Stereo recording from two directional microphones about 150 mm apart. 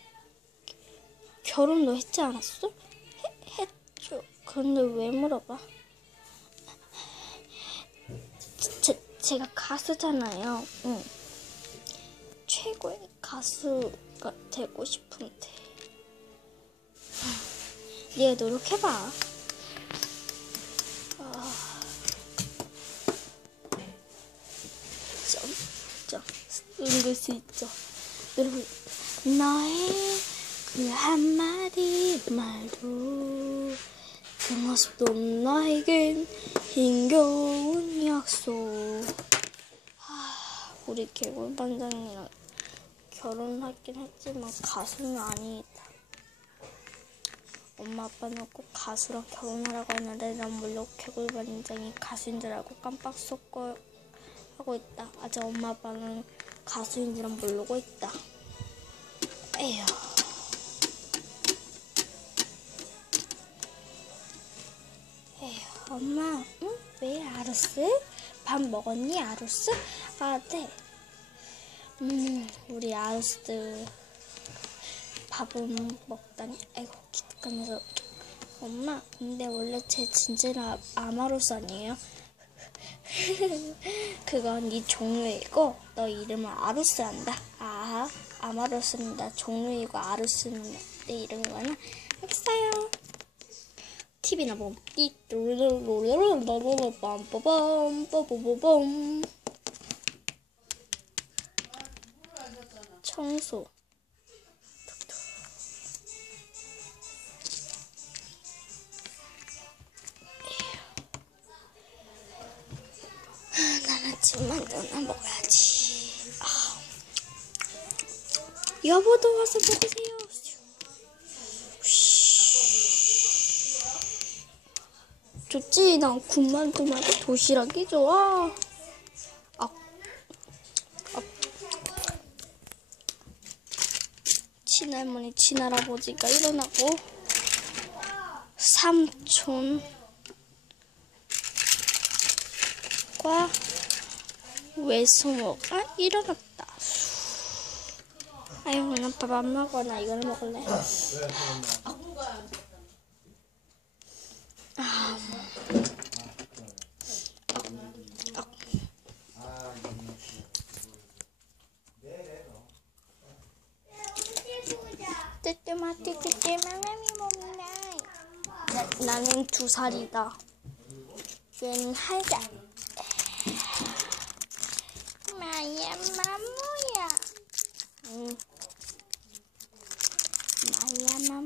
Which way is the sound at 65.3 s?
5° right (ahead or behind).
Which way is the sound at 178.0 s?
5° left (ahead or behind).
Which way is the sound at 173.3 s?
10° left (ahead or behind).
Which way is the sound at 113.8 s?
20° right (ahead or behind).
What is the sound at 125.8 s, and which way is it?
A woman's voice, 25° right (ahead or behind).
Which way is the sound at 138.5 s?
Centre (ahead or behind).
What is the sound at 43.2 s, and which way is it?
A woman's voice, 25° right (ahead or behind).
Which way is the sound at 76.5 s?
5° right (ahead or behind).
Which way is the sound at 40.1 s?
5° left (ahead or behind).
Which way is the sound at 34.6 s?
Centre (ahead or behind).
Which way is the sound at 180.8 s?
25° left (ahead or behind).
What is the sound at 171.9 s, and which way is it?
A woman's voice, 20° left (ahead or behind).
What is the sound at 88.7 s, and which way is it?
Speech, centre (ahead or behind).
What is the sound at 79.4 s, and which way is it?
A woman's voice, 10° right (ahead or behind).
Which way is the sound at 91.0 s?
Centre (ahead or behind).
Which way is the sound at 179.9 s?
25° left (ahead or behind).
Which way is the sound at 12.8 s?
Centre (ahead or behind).